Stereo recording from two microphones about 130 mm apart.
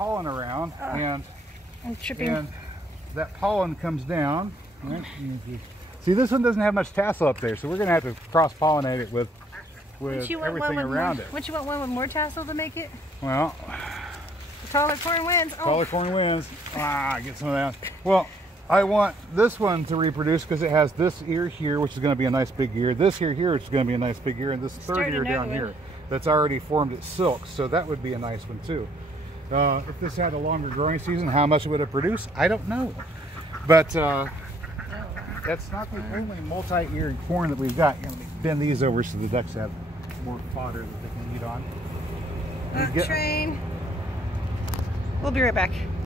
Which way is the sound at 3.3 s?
Centre (ahead or behind).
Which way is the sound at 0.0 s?
25° right (ahead or behind).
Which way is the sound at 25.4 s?
55° right (ahead or behind).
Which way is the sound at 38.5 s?
30° right (ahead or behind).